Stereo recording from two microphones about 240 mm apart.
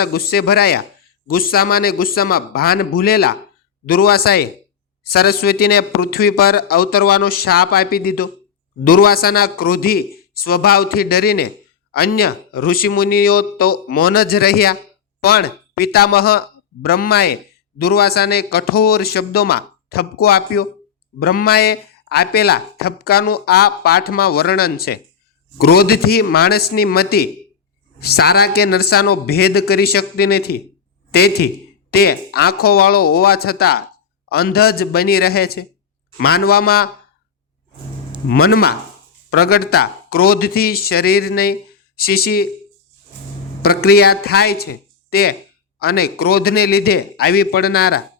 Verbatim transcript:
ગુસ્સે ભરાયા. ગુસ્સામાં ને ગુસ્સામાં ભાન ભૂલેલા દુર્વાસાએ સરસ્વતીને પૃથ્વી પર અવતરવાનો શાપ આપી દીધો. દુર્વાસાના ક્રોધી સ્વભાવથી ડરીને અન્ય ઋષિમુનિઓ તો મૌન જ રહ્યા, પણ પિતામહ બ્રહ્માએ દુર્વાસાને કઠોર શબ્દોમાં ઠપકો આપ્યો. બ્રહ્માએ આપેલા ઠપકાનું આ પાઠમાં વર્ણન છે. ક્રોધથી માણસની મતિ સારા કે નરસાનો ભેદ કરી શકતી નથી, તેથી તે આંખોવાળો હોવા છતાં અંધ જ બની રહે છે. માનવામાં મનમાં પ્રગટતા ક્રોધથી શરીરની શીશી પ્રક્રિયા થાય છે તે અને ક્રોધને લીધે આવી પડનારા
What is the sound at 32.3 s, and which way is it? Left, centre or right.
A man's voice, left.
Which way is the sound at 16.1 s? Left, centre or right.
Left.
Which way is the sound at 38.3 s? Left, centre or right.
Left.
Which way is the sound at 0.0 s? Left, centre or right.
Left.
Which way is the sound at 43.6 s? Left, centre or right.
Left.